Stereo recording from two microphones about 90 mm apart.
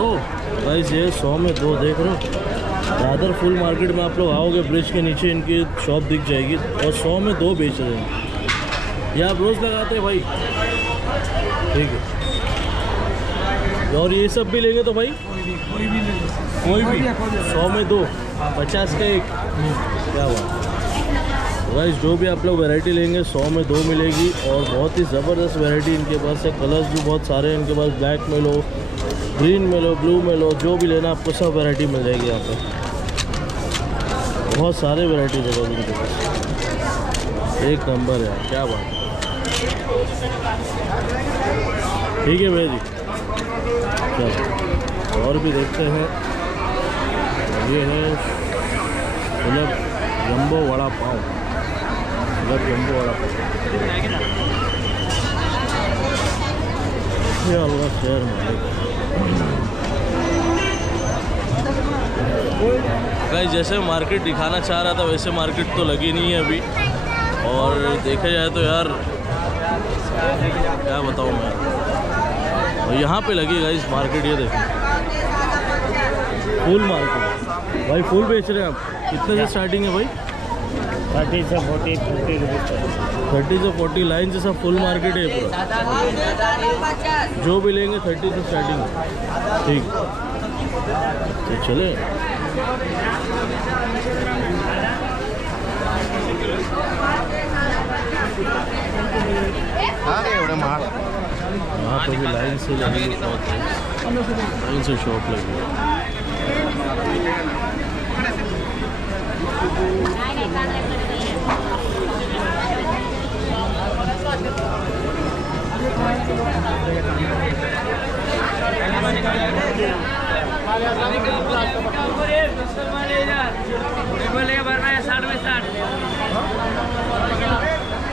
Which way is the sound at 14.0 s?
35° left (ahead or behind).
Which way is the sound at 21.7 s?
25° left (ahead or behind).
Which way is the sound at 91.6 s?
25° left (ahead or behind).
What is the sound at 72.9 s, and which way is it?
Speech, 5° left (ahead or behind).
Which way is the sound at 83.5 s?
30° left (ahead or behind).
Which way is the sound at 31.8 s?
5° left (ahead or behind).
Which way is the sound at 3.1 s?
25° left (ahead or behind).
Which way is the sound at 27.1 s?
30° left (ahead or behind).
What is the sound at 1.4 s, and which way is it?
Speech, centre (ahead or behind).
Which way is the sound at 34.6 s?
25° left (ahead or behind).